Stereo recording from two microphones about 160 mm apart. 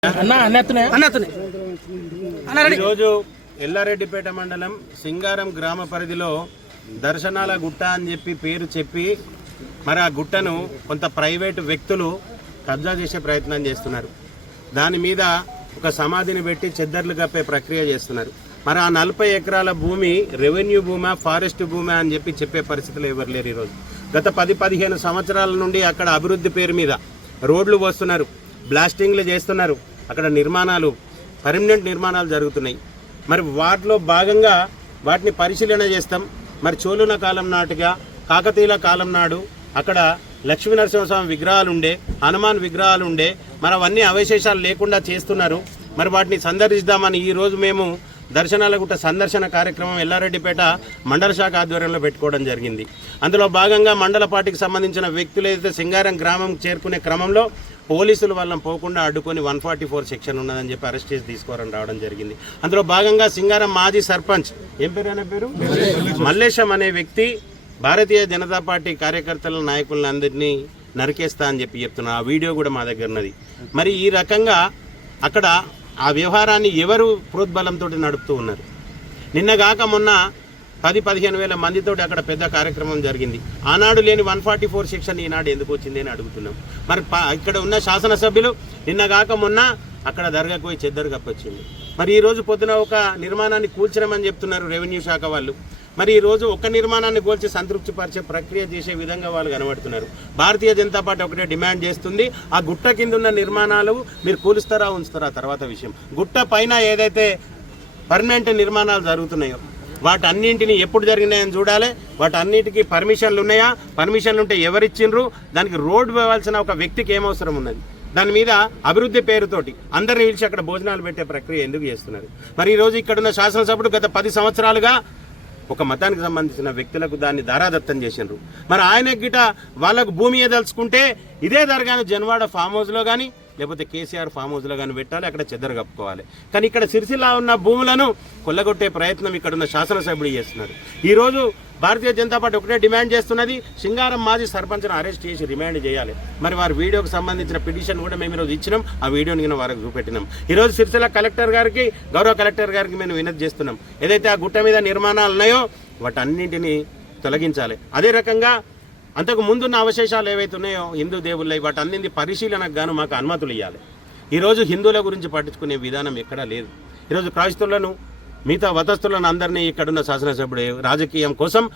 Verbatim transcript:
ఈరోజు ఎల్లారెడ్డిపేట మండలం సింగారం గ్రామ పరిధిలో దర్శనాల గుట్ట అని చెప్పి పేరు చెప్పి మరి ఆ గుట్టను కొంత ప్రైవేటు వ్యక్తులు కబ్జా చేసే ప్రయత్నం చేస్తున్నారు. దాని మీద ఒక సమాధిని పెట్టి చెద్దర్లు కప్పే ప్రక్రియ చేస్తున్నారు. మరి ఆ నలభై ఎకరాల భూమి రెవెన్యూ భూమా ఫారెస్ట్ భూమా అని చెప్పి చెప్పే పరిస్థితులు ఎవరు లేరు. ఈరోజు గత పది పదిహేను సంవత్సరాల నుండి అక్కడ అభివృద్ధి పేరు మీద రోడ్లు పోస్తున్నారు, బ్లాస్టింగ్లు చేస్తున్నారు, అక్కడ నిర్మాణాలు పర్మనెంట్ నిర్మాణాలు జరుగుతున్నాయి. మరి వాటిలో భాగంగా వాటిని పరిశీలన చేస్తాం. మరి చోళుల కాలం నాటిగా కాకతీయుల కాలం నాడు అక్కడ లక్ష్మీ నరసింహస్వామి విగ్రహాలు ఉండే, హనుమాన్ విగ్రహాలు ఉండే, మరి అవన్నీ అవశేషాలు లేకుండా చేస్తున్నారు. మరి వాటిని సందర్శిద్దామని ఈరోజు మేము దర్శనాల గుట్ట సందర్శన కార్యక్రమం ఎల్లారెడ్డిపేట మండల శాఖ ఆధ్వర్యంలో పెట్టుకోవడం జరిగింది. అందులో భాగంగా మండల పార్టీకి సంబంధించిన వ్యక్తులు ఏదైతే సింగారం గ్రామం చేరుకునే క్రమంలో పోలీసులు వాళ్ళని పోకుండా అడ్డుకొని వన్ ఫార్టీ ఫోర్ సెక్షన్ ఉన్నదని చెప్పి అరెస్ట్ చేసి తీసుకోవడం రావడం జరిగింది. అందులో భాగంగా సింగారం మాజీ సర్పంచ్ ఏం పేరు అనే పేరు మల్లేశం అనే వ్యక్తి భారతీయ జనతా పార్టీ కార్యకర్తల నాయకులందరినీ నరికేస్తా అని చెప్పి చెప్తున్నారు. ఆ వీడియో కూడా మా దగ్గర ఉన్నది. మరి ఈ రకంగా అక్కడ ఆ వ్యవహారాన్ని ఎవరు ప్రోద్బలంతో నడుపుతూ ఉన్నారు. నిన్నగాక మొన్న పది పదిహేను వేల మందితోటి అక్కడ పెద్ద కార్యక్రమం జరిగింది. ఆనాడు లేని వన్ ఫార్టీ ఫోర్ సెక్షన్ ఈనాడు ఎందుకు వచ్చింది అని అడుగుతున్నాం. మరి ఇక్కడ ఉన్న శాసనసభ్యులు నిన్నగాక మొన్న అక్కడ దర్గాకు పోయి చెద్దరు కప్పొచ్చింది. మరి ఈరోజు పొద్దున ఒక నిర్మాణాన్ని కూల్చడమని చెప్తున్నారు రెవెన్యూ శాఖ వాళ్ళు. మరి ఈరోజు ఒక్క నిర్మాణాన్ని కూల్చి సంతృప్తి పరిచే ప్రక్రియ చేసే విధంగా వాళ్ళు కనబడుతున్నారు. భారతీయ జనతా పార్టీ ఒకటే డిమాండ్ చేస్తుంది, ఆ గుట్ట కింద ఉన్న నిర్మాణాలు మీరు కూలుస్తారా ఉంచుతారా తర్వాత విషయం. గుట్ట పైన ఏదైతే పర్మనెంట్ నిర్మాణాలు జరుగుతున్నాయో వాటన్నింటినీ ఎప్పుడు జరిగినాయని చూడాలి. వాటన్నిటికీ పర్మిషన్లు ఉన్నాయా, పర్మిషన్లు ఉంటే ఎవరిచ్చిండ్రు, దానికి రోడ్డు వేయాల్సిన ఒక వ్యక్తికి ఏమవసరం ఉన్నది, దాని మీద అభివృద్ధి పేరుతోటి అందరిని పిలిచి అక్కడ భోజనాలు పెట్టే ప్రక్రియ ఎందుకు చేస్తున్నారు. మరి ఈరోజు ఇక్కడున్న శాసనసభ్యుడు గత పది సంవత్సరాలుగా ఒక మతానికి సంబంధించిన వ్యక్తులకు దాన్ని దారాదత్తం చేసినారు. మరి ఆయన గిట వాళ్ళకు భూమి ఏదలుచుకుంటే ఇదే దర్గాను జన్వాడ ఫామ్ హౌస్లో కానీ లేకపోతే కేసీఆర్ ఫామ్ హౌస్లో కానీ పెట్టాలి, అక్కడ చెద్దరు కప్పుకోవాలి. కానీ ఇక్కడ సిరిసిల్ల ఉన్న భూములను కొల్లగొట్టే ప్రయత్నం ఇక్కడున్న శాసనసభ్యుడు చేస్తున్నారు. ఈరోజు భారతీయ జనతా పార్టీ ఒకటే డిమాండ్ చేస్తున్నది, సింగారం మాజీ సర్పంచ్ను అరెస్ట్ చేసి రిమాండ్ చేయాలి. మరి వారి వీడియోకి సంబంధించిన పిటిషన్ కూడా మేము ఈరోజు ఇచ్చినాం, ఆ వీడియోని కూడా వారికి చూపెట్టినాం. ఈరోజు సిరిసిల్ల కలెక్టర్ గారికి గౌరవ కలెక్టర్ గారికి మేము వినతి చేస్తున్నాం. ఏదైతే ఆ గుట్ట మీద నిర్మాణాలు ఉన్నాయో వాటన్నింటినీ తొలగించాలి. అదే రకంగా అంతకు ముందున్న అవశేషాలు ఏవైతే ఉన్నాయో హిందూ దేవుళ్ళై వాటన్నింటి పరిశీలనకు గాను మాకు అనుమతులు ఇవ్వాలి. ఈరోజు హిందువుల గురించి పట్టించుకునే విధానం ఎక్కడా లేదు. ఈరోజు క్రైస్తవులను మిగతా వతస్థులను అందరినీ ఇక్కడున్న శాసనసభ్యుడు రాజకీయం కోసం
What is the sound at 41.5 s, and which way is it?
A man's voice, 5° left (ahead or behind).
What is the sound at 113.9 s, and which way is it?
Speech, centre (ahead or behind).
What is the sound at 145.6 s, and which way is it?
A man's voice, 50° left (ahead or behind).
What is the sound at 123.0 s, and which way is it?
A man's voice, centre (ahead or behind).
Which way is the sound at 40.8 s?
30° left (ahead or behind).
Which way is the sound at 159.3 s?
Centre (ahead or behind).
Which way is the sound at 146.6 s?
5° left (ahead or behind).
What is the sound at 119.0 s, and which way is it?
Speech, centre (ahead or behind).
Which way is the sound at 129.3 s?
5° left (ahead or behind).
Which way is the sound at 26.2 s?
10° left (ahead or behind).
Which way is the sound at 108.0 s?
35° left (ahead or behind).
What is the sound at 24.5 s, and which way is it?
A man's voice, 5° left (ahead or behind).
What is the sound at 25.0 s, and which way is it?
Speech, 30° left (ahead or behind).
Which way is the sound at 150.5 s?
5° left (ahead or behind).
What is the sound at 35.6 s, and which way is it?
Speech, 30° left (ahead or behind).